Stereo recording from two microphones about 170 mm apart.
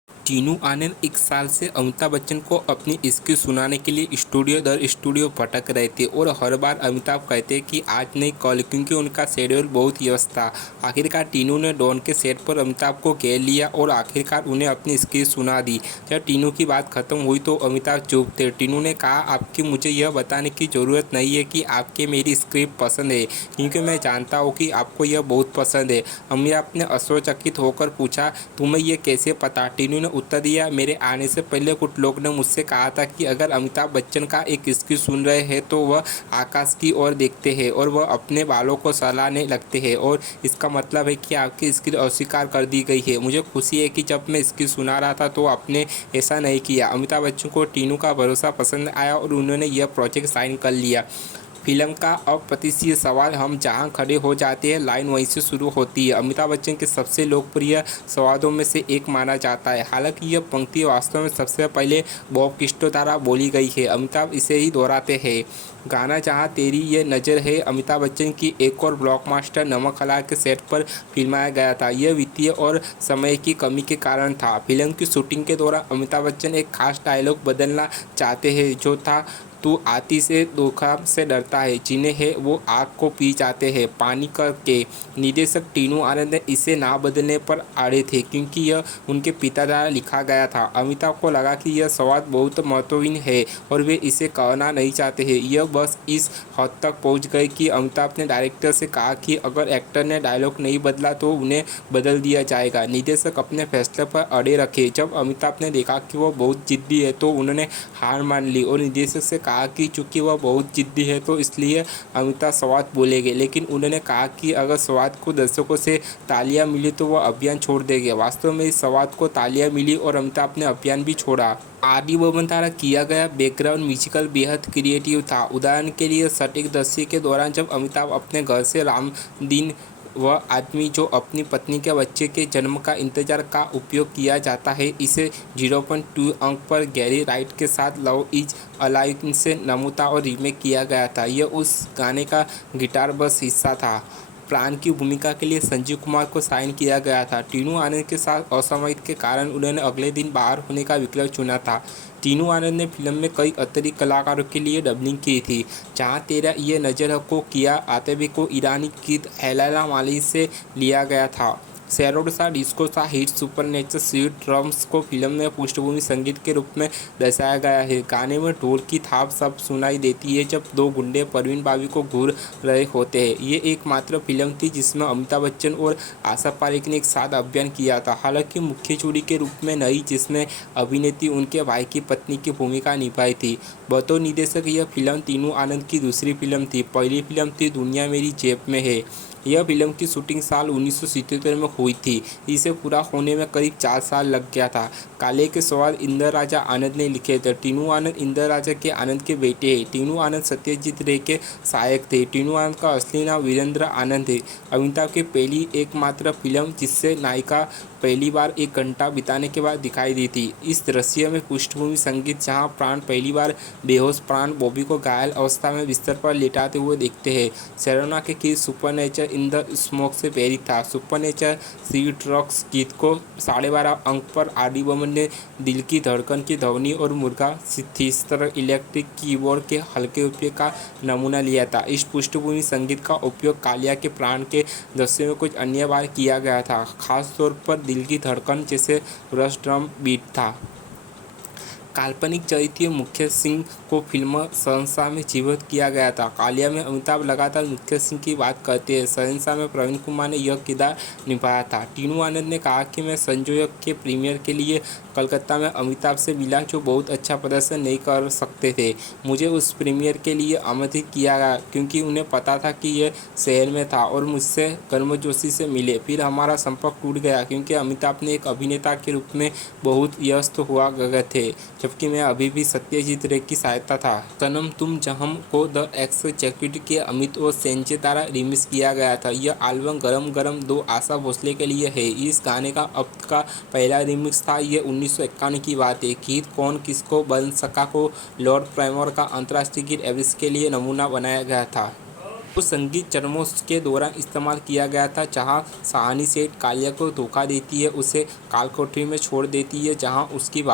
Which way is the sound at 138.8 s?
50° left (ahead or behind).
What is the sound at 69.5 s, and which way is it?
Speech, 50° left (ahead or behind).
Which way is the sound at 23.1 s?
55° left (ahead or behind).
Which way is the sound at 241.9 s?
50° left (ahead or behind).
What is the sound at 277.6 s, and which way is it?
Speech, 35° left (ahead or behind).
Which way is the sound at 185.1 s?
45° left (ahead or behind).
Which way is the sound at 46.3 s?
50° left (ahead or behind).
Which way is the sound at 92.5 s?
50° left (ahead or behind).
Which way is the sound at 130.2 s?
50° left (ahead or behind).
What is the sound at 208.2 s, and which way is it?
Speech, 45° left (ahead or behind).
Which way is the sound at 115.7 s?
50° left (ahead or behind).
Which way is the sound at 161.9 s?
45° left (ahead or behind).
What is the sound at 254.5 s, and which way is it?
Speech, 45° left (ahead or behind).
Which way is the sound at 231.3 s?
45° left (ahead or behind).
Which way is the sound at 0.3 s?
60° left (ahead or behind).